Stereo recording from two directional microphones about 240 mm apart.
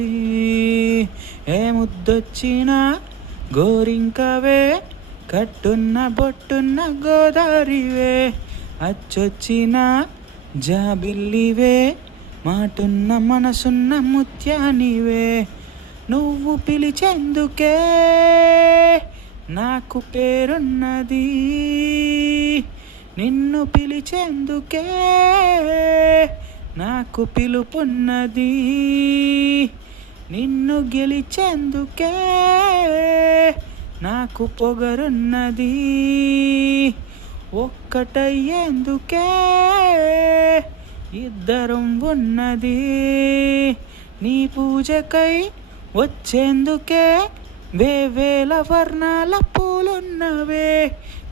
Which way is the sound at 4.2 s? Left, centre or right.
Right.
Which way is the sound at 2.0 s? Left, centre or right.
Right.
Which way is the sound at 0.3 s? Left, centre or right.
Right.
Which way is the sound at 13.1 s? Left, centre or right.
Right.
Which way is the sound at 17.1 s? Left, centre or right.
Right.